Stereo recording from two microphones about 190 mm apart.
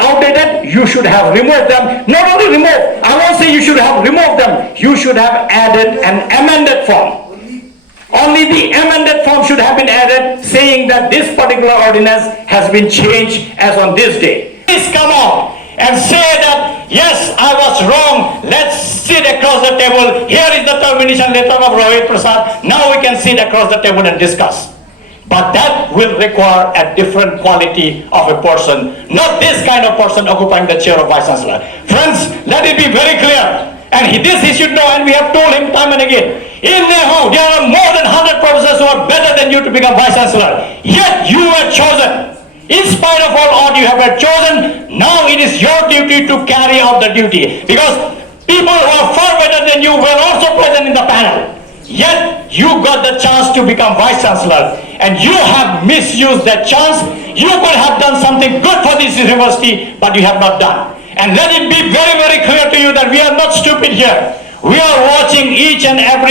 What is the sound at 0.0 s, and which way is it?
A man's voice, 60° left (ahead or behind).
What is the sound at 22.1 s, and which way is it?
A man's voice, 40° left (ahead or behind).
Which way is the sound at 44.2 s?
40° left (ahead or behind).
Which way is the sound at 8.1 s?
55° left (ahead or behind).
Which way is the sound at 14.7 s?
45° left (ahead or behind).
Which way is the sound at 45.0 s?
40° left (ahead or behind).